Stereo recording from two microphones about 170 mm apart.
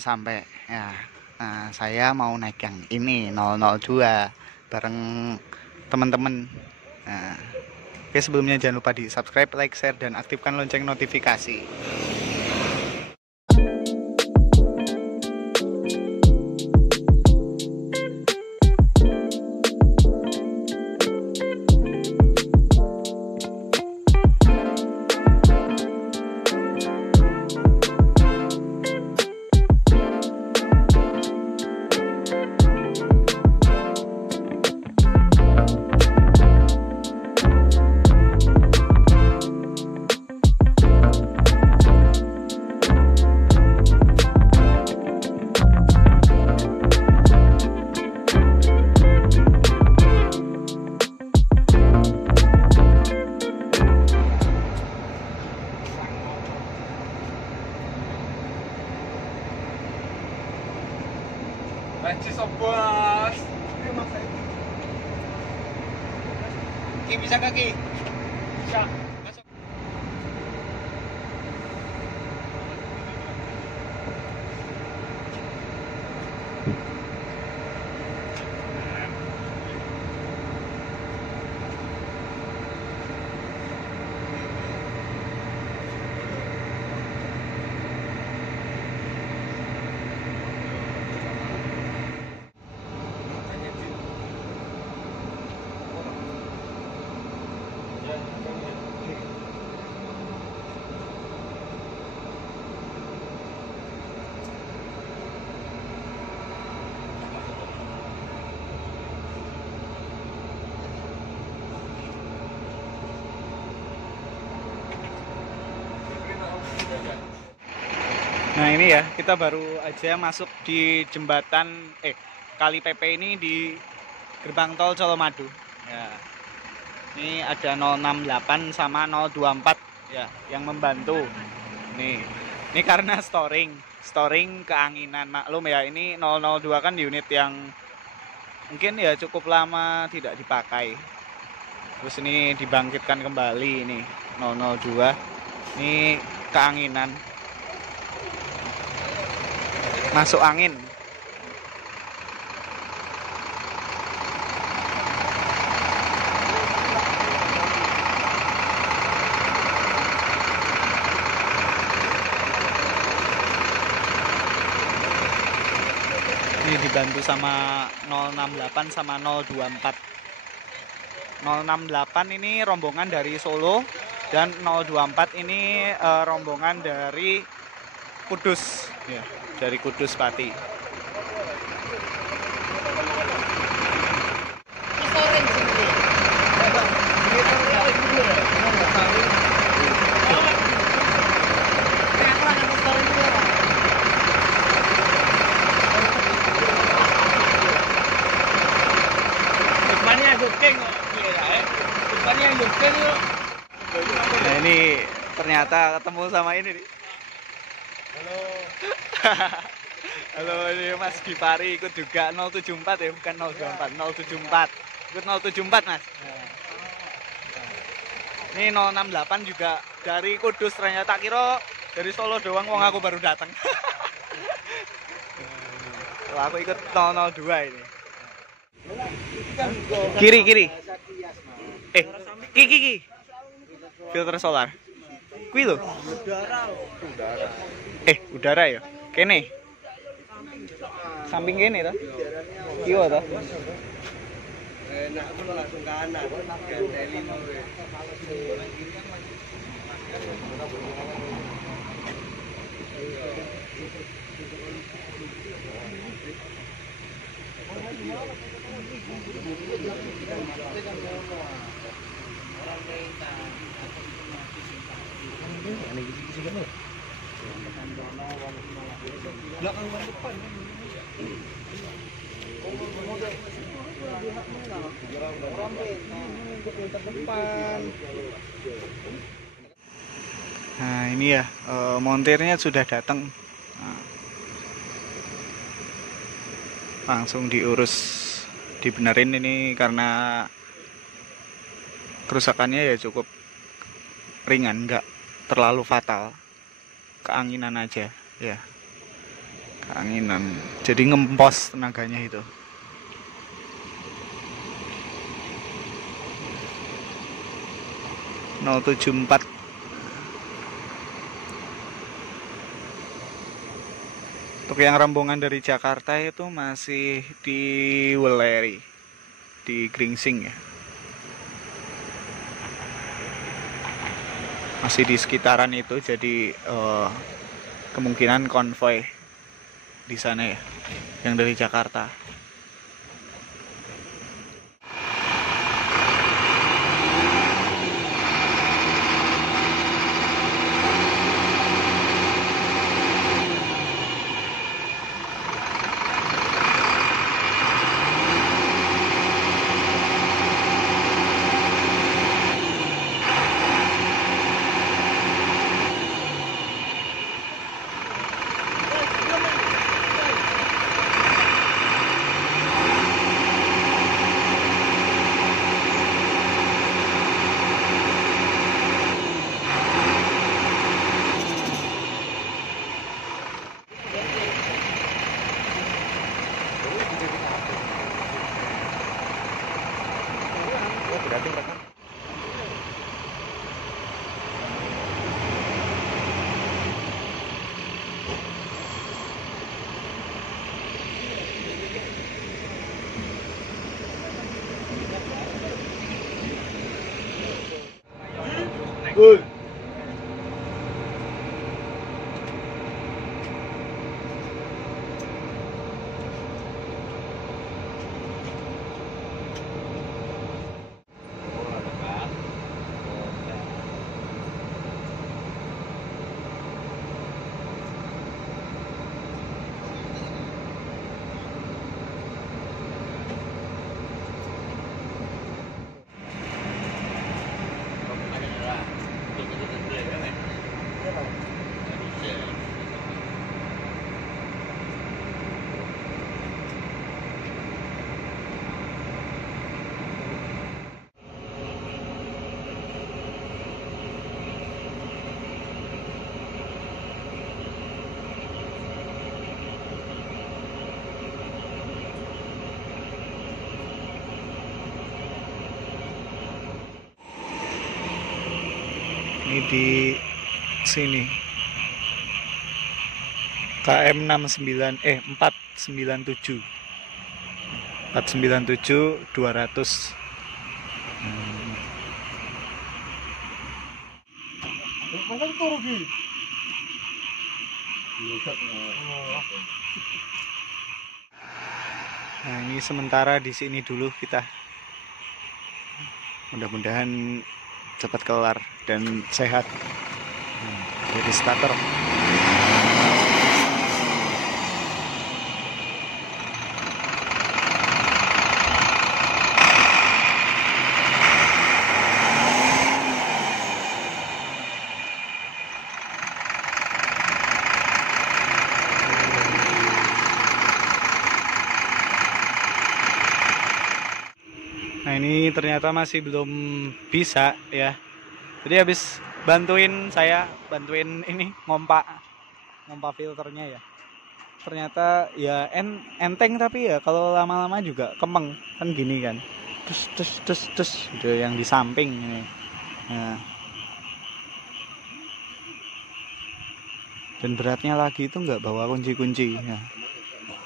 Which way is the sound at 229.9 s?
25° left (ahead or behind).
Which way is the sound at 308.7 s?
25° right (ahead or behind).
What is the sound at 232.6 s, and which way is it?
A man's voice, 5° left (ahead or behind).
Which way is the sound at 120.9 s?
25° right (ahead or behind).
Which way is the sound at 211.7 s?
10° right (ahead or behind).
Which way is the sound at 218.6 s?
20° right (ahead or behind).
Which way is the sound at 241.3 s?
25° right (ahead or behind).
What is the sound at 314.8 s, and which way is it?
Speech, 25° right (ahead or behind).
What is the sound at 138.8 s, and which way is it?
A man's voice, 30° right (ahead or behind).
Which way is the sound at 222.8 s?
25° right (ahead or behind).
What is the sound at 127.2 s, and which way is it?
A man's voice, centre (ahead or behind).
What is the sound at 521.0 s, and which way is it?
A man's voice, 35° right (ahead or behind).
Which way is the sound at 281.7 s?
45° right (ahead or behind).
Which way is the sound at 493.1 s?
5° right (ahead or behind).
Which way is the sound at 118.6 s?
15° right (ahead or behind).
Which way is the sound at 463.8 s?
20° right (ahead or behind).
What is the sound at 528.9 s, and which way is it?
Speech, 15° right (ahead or behind).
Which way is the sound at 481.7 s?
Centre (ahead or behind).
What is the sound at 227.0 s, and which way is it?
Speech, 15° right (ahead or behind).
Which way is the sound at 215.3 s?
20° right (ahead or behind).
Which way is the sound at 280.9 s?
25° right (ahead or behind).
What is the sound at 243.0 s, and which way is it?
Speech, 35° right (ahead or behind).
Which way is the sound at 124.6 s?
35° right (ahead or behind).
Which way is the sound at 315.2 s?
35° right (ahead or behind).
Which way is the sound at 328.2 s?
25° right (ahead or behind).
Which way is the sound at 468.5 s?
40° right (ahead or behind).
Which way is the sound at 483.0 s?
25° right (ahead or behind).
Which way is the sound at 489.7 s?
10° left (ahead or behind).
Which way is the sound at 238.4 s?
5° left (ahead or behind).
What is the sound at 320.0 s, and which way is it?
Speech, 30° right (ahead or behind).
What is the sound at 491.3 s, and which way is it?
Speech, centre (ahead or behind).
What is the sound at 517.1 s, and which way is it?
A man's voice, 30° right (ahead or behind).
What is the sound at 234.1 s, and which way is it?
A man's voice, 5° right (ahead or behind).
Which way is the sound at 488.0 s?
45° right (ahead or behind).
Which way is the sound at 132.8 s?
35° right (ahead or behind).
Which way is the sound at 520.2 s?
50° right (ahead or behind).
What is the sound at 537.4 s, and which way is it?
A man's voice, 30° right (ahead or behind).